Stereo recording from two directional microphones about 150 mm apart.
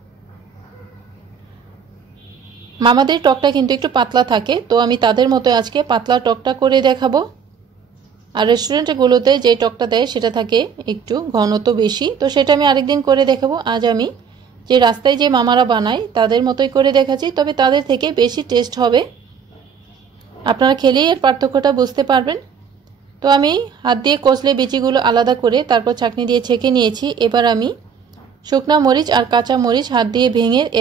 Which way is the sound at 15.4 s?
30° right (ahead or behind).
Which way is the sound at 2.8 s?
30° right (ahead or behind).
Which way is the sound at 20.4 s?
30° right (ahead or behind).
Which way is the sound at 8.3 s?
30° right (ahead or behind).